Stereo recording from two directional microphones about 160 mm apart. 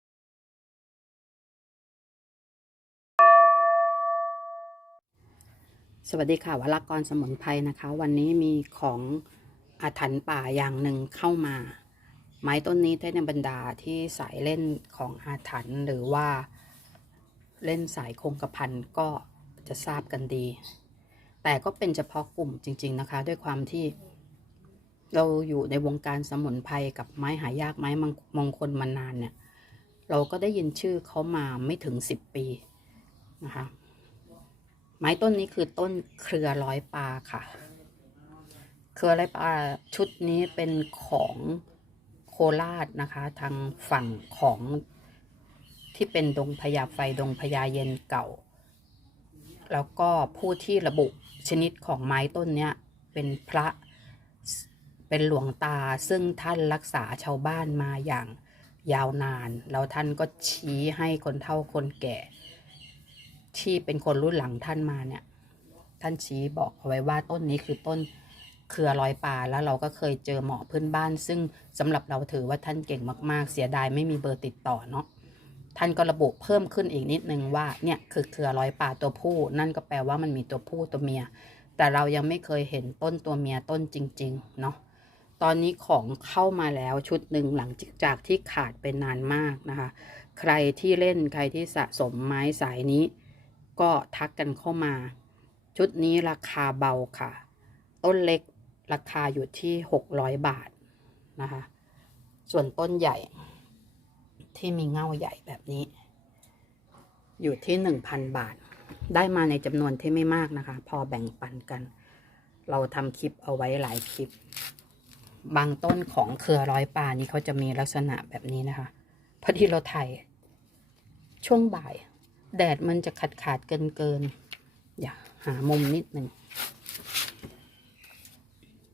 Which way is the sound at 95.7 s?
70° right (ahead or behind).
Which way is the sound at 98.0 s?
60° right (ahead or behind).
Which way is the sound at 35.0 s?
Centre (ahead or behind).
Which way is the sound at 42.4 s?
Centre (ahead or behind).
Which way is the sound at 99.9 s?
10° right (ahead or behind).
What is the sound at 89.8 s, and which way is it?
Speech, 70° right (ahead or behind).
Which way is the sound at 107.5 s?
20° left (ahead or behind).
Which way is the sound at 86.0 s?
5° right (ahead or behind).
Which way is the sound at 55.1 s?
Centre (ahead or behind).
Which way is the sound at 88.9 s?
5° right (ahead or behind).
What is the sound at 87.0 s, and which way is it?
Speech, 70° right (ahead or behind).